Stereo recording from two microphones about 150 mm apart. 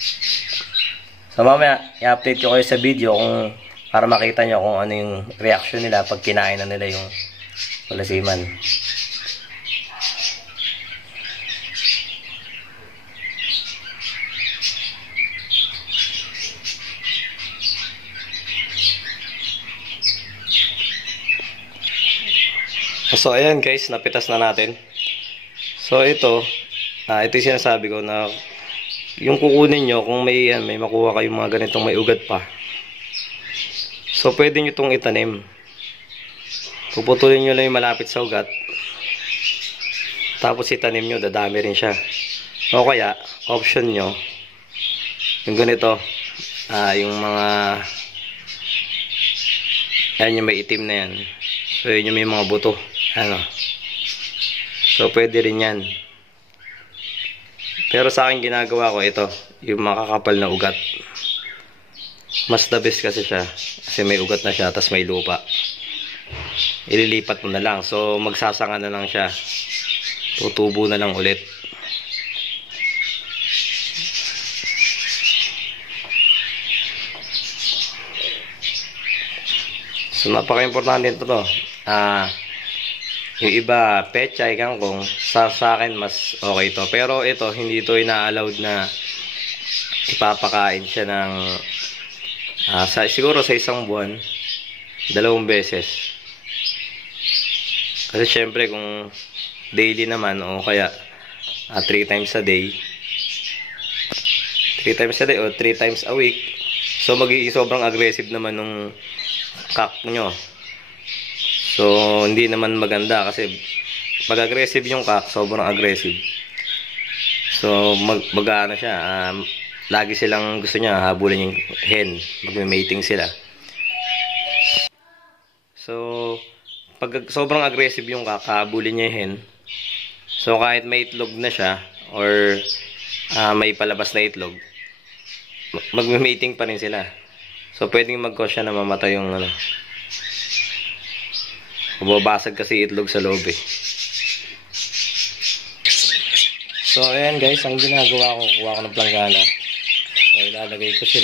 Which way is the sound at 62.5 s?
10° right (ahead or behind).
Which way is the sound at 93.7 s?
Centre (ahead or behind).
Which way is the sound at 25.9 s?
10° right (ahead or behind).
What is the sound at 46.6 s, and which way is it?
Speech, centre (ahead or behind).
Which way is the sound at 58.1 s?
15° right (ahead or behind).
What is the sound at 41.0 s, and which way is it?
Speech, 5° left (ahead or behind).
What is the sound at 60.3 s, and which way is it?
Speech, 5° left (ahead or behind).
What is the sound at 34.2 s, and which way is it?
Speech, 5° right (ahead or behind).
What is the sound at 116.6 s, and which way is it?
Bird, 20° right (ahead or behind).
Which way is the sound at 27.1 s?
25° right (ahead or behind).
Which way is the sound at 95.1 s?
5° right (ahead or behind).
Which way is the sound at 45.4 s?
10° right (ahead or behind).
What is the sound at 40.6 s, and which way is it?
Speech, 5° right (ahead or behind).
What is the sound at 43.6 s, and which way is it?
Speech, 20° right (ahead or behind).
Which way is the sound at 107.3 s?
10° right (ahead or behind).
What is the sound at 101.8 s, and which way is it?
Speech, 10° right (ahead or behind).